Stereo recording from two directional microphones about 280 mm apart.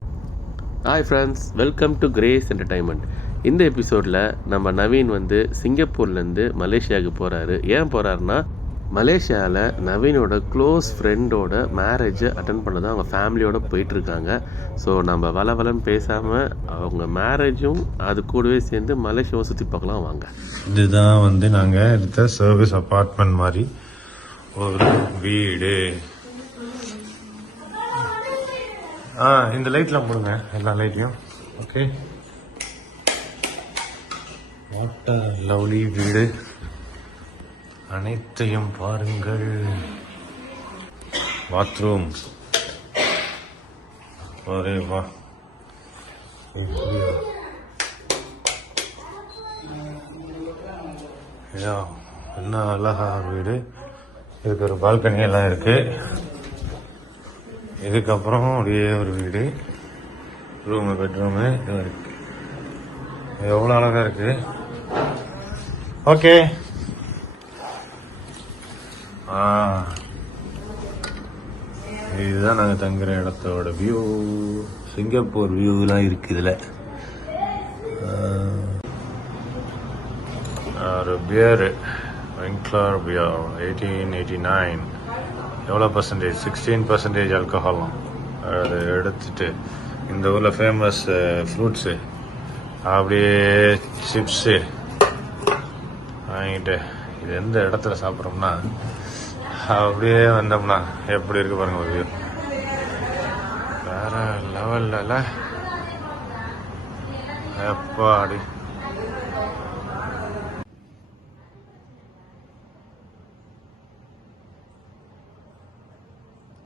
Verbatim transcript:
Hi friends, welcome to grace entertainment. இந்த எபிசோடில் நம்ம நவீன் வந்து சிங்கப்பூர்லேருந்து மலேசியாவுக்கு போகிறாரு. ஏன் போகிறாருன்னா, மலேசியாவில் நவீனோட க்ளோஸ் ஃப்ரெண்டோட மேரேஜை அட்டன் பண்ண தான் அவங்க ஃபேமிலியோடு போயிட்டுருக்காங்க. ஸோ நம்ம வள வளம் பேசாமல் அவங்க மேரேஜும் அது கூடவே சேர்ந்து மலேசியாவை சுற்றி பார்க்கலாம் வாங்க. இதுதான் வந்து நாங்கள் எடுத்த சர்வீஸ் அப்பார்ட்மெண்ட் மாதிரி ஒரு வீடு. ஆ இந்த லைட்லாம் போடுங்க, எல்லா லைட்லையும். ஓகே, வாட்டர் லவ்லி வீடு, அனைத்தையும் பாருங்கள். பாத்ரூம் ஒரே வா, என்ன அழகா வீடு. இதுக்கு ஒரு பால்கனி எல்லாம் இருக்கு. இதுக்கப்புறம் அப்படியே ஒரு வீடு, ரூமு, பெட்ரூமு இருக்கு. எவ்வளோ அழகா இருக்கு. ஓகே, ஆ இதுதான் நாங்கள் தங்குற இடத்தோட வியூ. சிங்கப்பூர் வியூலாம் இருக்கு இதில். ஒரு beer, வெங்க்லர் pier, eighteen eighty nine. எவ்வளோ பர்சன்டேஜ்? Sixteen percentage ஆல்கஹாலும். அதை எடுத்துட்டு இந்த ஊரில் ஃபேமஸ் ஃப்ரூட்ஸு, அப்படியே சிப்ஸு வாங்கிட்டு இது எந்த இடத்துல சாப்பிட்றோம்னா அப்படியே வந்தோம்னா எப்படி இருக்கு பாருங்க ஒரு வியூ. வேற லெவல்ல எப்பாடி.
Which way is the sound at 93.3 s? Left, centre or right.
Centre.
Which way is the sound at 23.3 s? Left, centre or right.
Centre.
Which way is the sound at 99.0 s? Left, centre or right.
Centre.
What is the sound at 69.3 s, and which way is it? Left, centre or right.
A man's voice, centre.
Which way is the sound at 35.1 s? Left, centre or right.
Right.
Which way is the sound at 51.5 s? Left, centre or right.
Centre.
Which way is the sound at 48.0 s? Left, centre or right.
Right.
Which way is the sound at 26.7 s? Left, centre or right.
Centre.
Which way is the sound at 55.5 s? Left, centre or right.
Centre.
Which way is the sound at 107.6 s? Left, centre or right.
Centre.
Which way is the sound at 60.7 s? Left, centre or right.
Centre.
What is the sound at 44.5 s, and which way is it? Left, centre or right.
A man's voice, centre.